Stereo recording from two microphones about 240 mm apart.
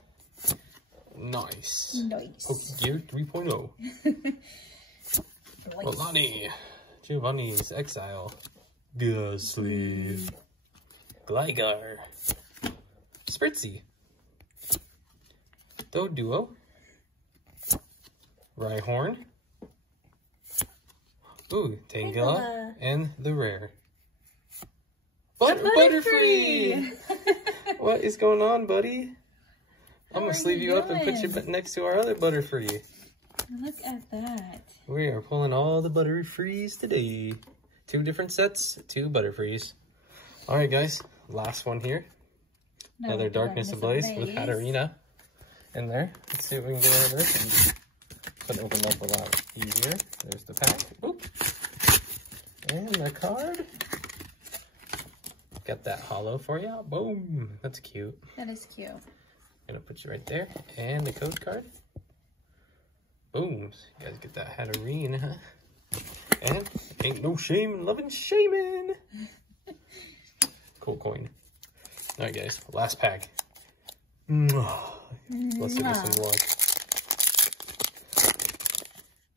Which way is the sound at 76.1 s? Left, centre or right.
Centre.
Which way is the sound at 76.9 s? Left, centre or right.
Centre.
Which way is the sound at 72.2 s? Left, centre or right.
Centre.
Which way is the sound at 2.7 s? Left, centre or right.
Centre.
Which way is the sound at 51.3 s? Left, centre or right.
Right.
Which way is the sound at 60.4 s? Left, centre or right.
Centre.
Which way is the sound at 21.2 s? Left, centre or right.
Centre.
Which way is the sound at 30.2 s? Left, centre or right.
Centre.